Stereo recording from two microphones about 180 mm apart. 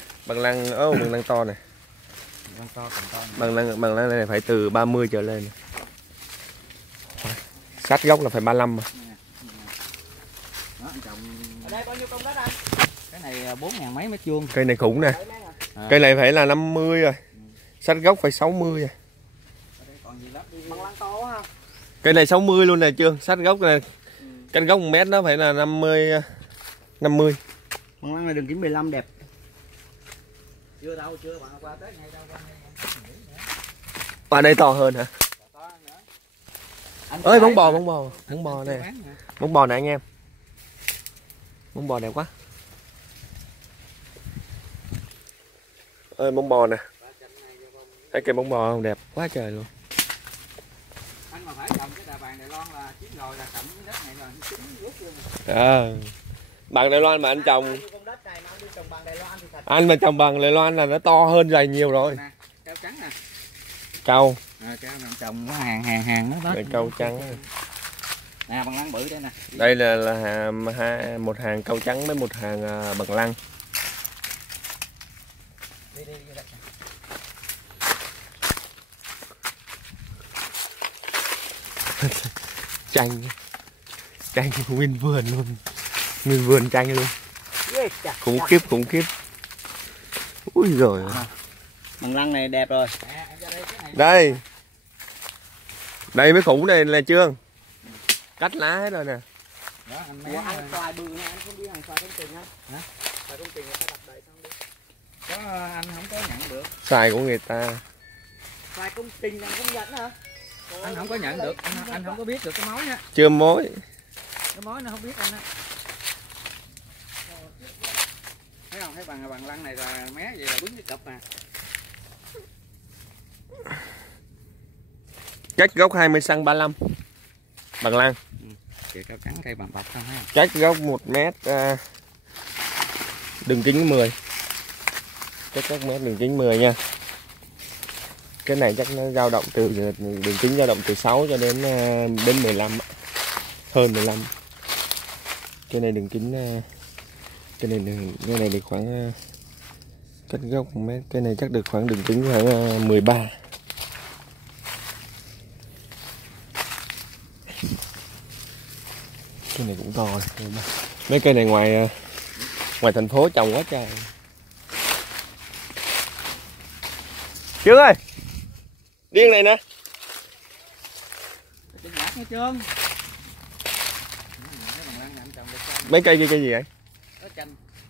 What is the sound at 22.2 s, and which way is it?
Speech, 25° right (ahead or behind).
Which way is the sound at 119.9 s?
15° left (ahead or behind).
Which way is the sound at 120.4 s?
5° left (ahead or behind).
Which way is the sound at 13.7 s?
35° left (ahead or behind).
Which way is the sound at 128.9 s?
55° right (ahead or behind).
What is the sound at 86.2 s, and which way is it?
Speech, 15° right (ahead or behind).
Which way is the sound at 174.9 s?
60° left (ahead or behind).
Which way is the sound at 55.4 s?
40° right (ahead or behind).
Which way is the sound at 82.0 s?
20° right (ahead or behind).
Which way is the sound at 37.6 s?
35° right (ahead or behind).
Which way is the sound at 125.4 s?
20° right (ahead or behind).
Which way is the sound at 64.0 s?
30° right (ahead or behind).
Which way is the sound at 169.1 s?
35° right (ahead or behind).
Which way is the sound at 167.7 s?
10° left (ahead or behind).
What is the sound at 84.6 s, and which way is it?
Speech, 25° right (ahead or behind).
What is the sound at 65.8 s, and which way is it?
Speech, 70° right (ahead or behind).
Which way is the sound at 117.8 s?
10° left (ahead or behind).